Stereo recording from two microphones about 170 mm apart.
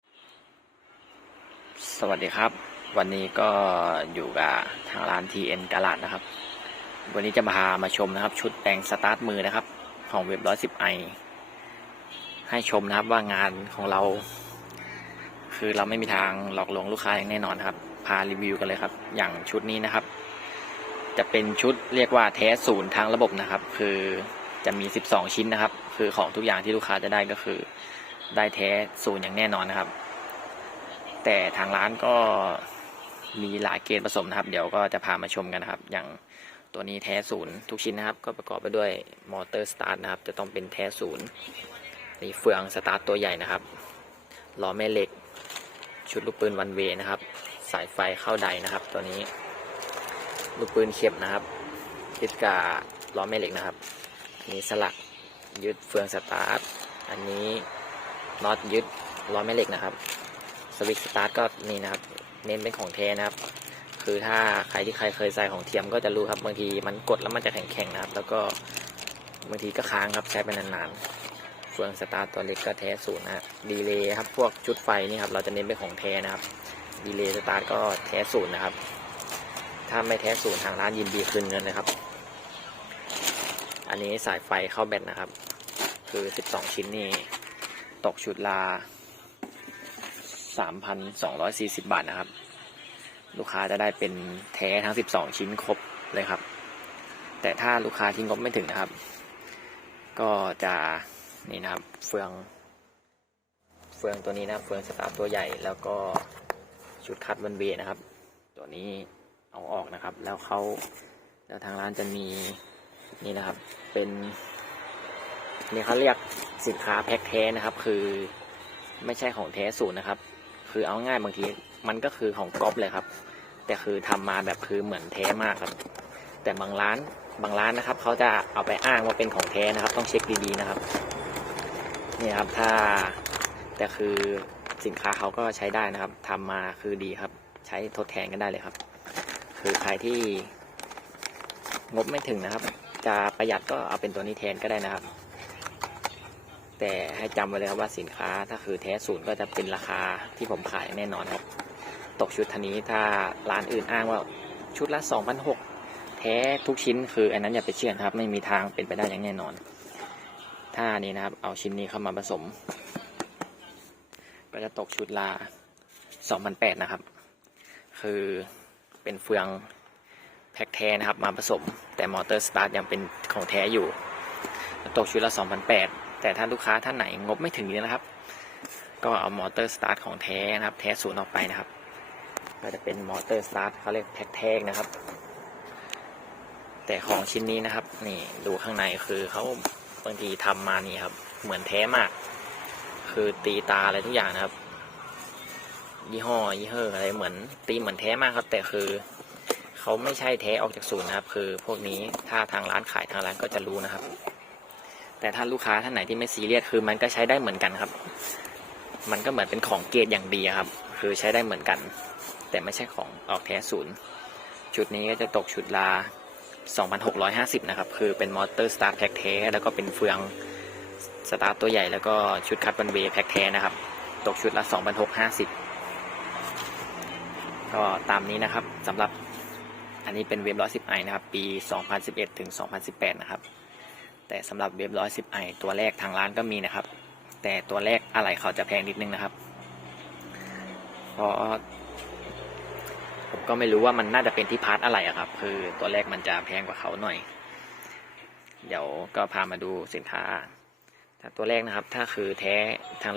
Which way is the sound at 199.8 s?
Centre (ahead or behind).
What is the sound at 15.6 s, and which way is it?
Speech, centre (ahead or behind).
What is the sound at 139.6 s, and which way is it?
Speech, centre (ahead or behind).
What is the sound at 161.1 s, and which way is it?
Speech, centre (ahead or behind).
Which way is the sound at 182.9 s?
10° left (ahead or behind).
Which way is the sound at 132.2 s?
Centre (ahead or behind).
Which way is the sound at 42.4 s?
5° right (ahead or behind).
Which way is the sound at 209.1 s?
5° right (ahead or behind).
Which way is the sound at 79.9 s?
20° right (ahead or behind).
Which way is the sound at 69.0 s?
15° right (ahead or behind).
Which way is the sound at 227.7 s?
10° right (ahead or behind).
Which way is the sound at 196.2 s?
5° left (ahead or behind).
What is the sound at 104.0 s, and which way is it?
Speech, centre (ahead or behind).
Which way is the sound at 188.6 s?
Centre (ahead or behind).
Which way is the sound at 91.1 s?
15° right (ahead or behind).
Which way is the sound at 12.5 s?
5° right (ahead or behind).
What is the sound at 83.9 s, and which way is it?
Speech, 10° right (ahead or behind).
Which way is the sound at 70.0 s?
10° right (ahead or behind).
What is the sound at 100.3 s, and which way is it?
Speech, 15° right (ahead or behind).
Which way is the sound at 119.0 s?
5° left (ahead or behind).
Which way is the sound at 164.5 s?
15° right (ahead or behind).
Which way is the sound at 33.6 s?
Centre (ahead or behind).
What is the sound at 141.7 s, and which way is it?
Speech, 5° right (ahead or behind).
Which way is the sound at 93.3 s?
20° right (ahead or behind).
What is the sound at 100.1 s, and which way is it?
Speech, 25° right (ahead or behind).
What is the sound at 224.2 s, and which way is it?
Speech, 15° right (ahead or behind).